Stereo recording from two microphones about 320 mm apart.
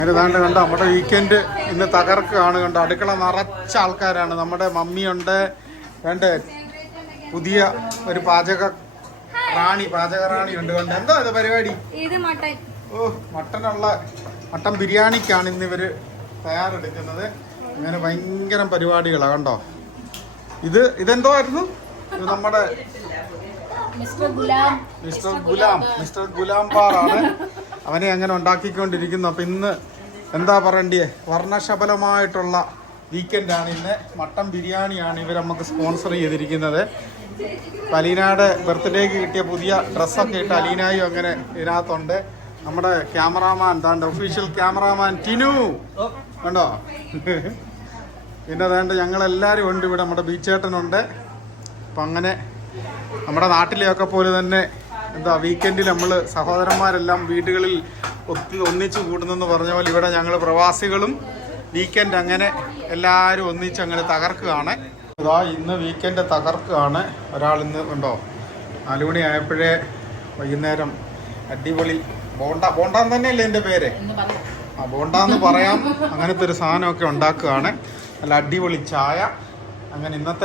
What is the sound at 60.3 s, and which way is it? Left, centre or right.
Speech, centre.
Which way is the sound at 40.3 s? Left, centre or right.
Centre.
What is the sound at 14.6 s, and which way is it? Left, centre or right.
A man's voice, centre.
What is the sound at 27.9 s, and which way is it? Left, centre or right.
A man's voice, centre.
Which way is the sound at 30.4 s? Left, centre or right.
Centre.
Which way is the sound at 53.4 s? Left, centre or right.
Centre.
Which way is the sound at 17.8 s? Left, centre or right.
Centre.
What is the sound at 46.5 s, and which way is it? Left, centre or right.
A man's voice, centre.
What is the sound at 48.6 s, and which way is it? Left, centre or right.
A man's voice, centre.